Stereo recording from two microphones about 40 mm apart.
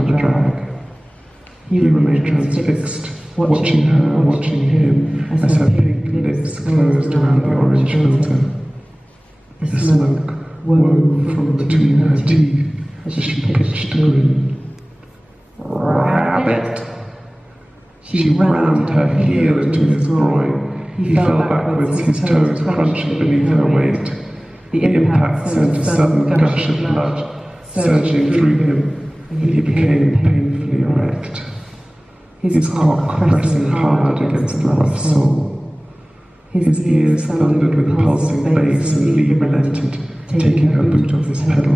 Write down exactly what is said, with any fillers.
the drag. He remained transfixed, watching her, watching him, as her pink lips closed around the orange filter. The smoke wove from between her teeth as she pitched a grin. Rabbit! She rammed her heel into his groin. He fell backwards, his toes crunching beneath her weight. The impact sent a sudden gush of blood surging through him, and he became painfully erect, his cock pressing hard against the rough sole. His ears thundered with pulsing bass, and Lee relented, taking her boot off his pedal.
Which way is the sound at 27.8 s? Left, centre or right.
Right.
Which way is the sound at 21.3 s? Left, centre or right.
Centre.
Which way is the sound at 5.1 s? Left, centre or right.
Right.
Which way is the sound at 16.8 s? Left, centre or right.
Centre.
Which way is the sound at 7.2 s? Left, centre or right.
Centre.